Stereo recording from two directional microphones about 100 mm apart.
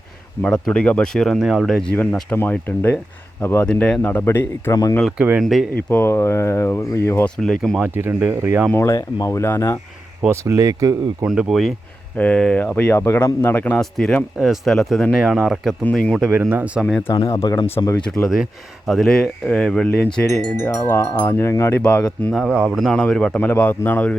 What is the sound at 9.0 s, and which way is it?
Speech, 40° left (ahead or behind).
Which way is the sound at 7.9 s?
20° right (ahead or behind).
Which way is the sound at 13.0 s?
30° left (ahead or behind).